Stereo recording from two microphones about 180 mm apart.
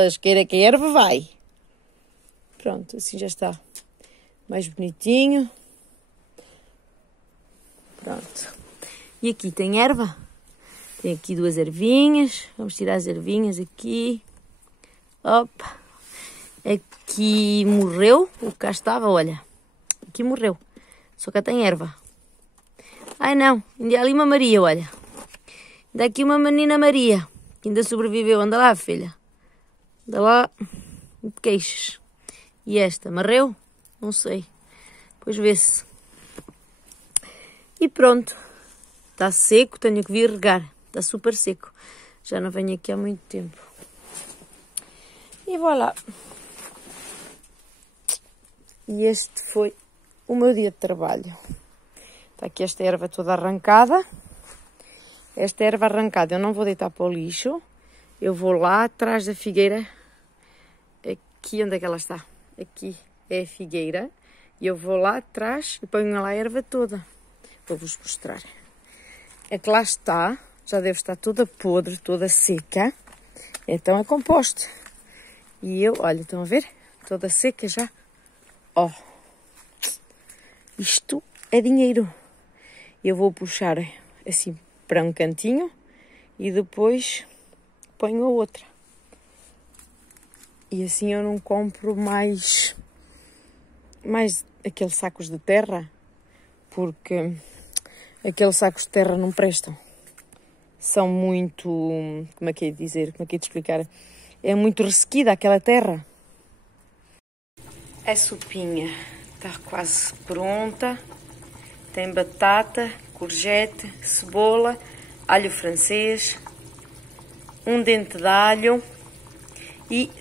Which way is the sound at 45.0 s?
Centre (ahead or behind).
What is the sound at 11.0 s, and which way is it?
Speech, centre (ahead or behind).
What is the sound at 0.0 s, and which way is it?
Speech, 30° right (ahead or behind).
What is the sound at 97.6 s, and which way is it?
Speech, 20° left (ahead or behind).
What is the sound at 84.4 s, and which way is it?
Speech, 5° left (ahead or behind).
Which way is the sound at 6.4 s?
30° right (ahead or behind).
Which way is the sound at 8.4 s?
10° left (ahead or behind).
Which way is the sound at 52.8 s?
5° right (ahead or behind).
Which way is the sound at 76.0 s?
15° left (ahead or behind).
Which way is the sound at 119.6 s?
10° left (ahead or behind).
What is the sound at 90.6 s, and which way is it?
Speech, centre (ahead or behind).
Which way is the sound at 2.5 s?
40° right (ahead or behind).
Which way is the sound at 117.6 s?
10° left (ahead or behind).